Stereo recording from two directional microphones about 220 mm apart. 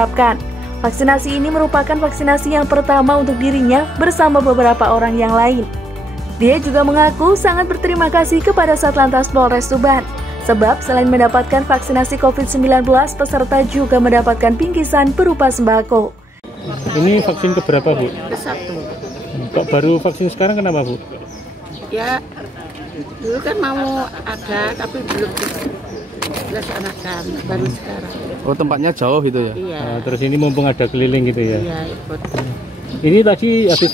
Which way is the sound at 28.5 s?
35° right (ahead or behind).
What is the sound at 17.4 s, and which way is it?
Speech, 30° left (ahead or behind).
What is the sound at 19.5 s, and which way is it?
Speech, 30° left (ahead or behind).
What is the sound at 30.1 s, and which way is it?
Speech, 30° left (ahead or behind).